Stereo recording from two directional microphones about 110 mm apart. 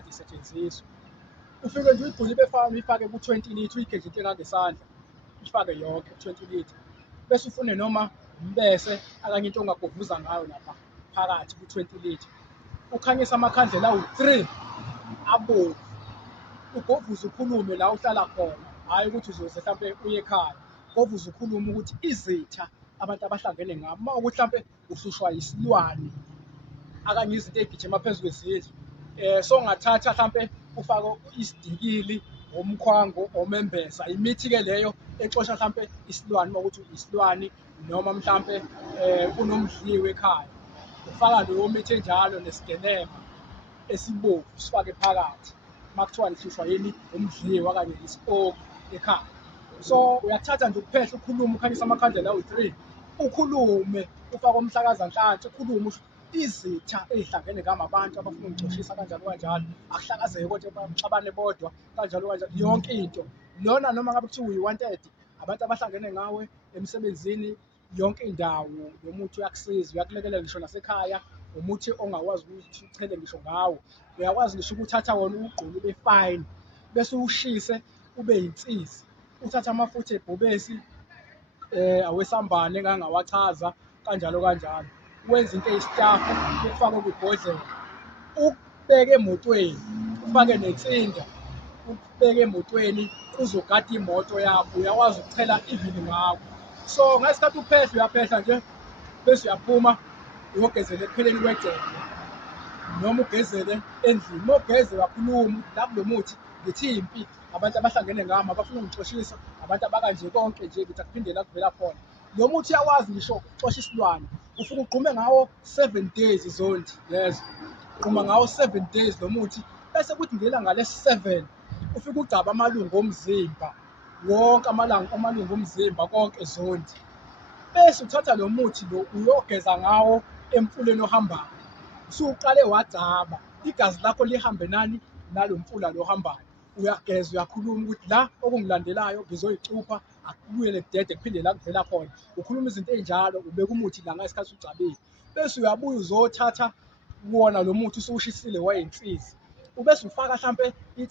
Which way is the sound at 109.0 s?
25° right (ahead or behind).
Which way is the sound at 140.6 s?
50° right (ahead or behind).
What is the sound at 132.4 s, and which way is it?
Speech, 50° right (ahead or behind).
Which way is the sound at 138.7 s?
45° right (ahead or behind).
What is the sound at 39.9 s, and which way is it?
Speech, 45° right (ahead or behind).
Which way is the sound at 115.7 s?
45° right (ahead or behind).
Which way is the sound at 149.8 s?
45° right (ahead or behind).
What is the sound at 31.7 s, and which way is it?
Speech, 50° right (ahead or behind).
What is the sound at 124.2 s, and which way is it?
A man's voice, 40° right (ahead or behind).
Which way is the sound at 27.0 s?
50° right (ahead or behind).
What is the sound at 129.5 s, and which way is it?
Speech, 50° right (ahead or behind).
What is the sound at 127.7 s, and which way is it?
Speech, 45° right (ahead or behind).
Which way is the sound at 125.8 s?
50° right (ahead or behind).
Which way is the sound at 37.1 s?
45° right (ahead or behind).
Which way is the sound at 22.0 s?
55° right (ahead or behind).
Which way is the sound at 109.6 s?
45° right (ahead or behind).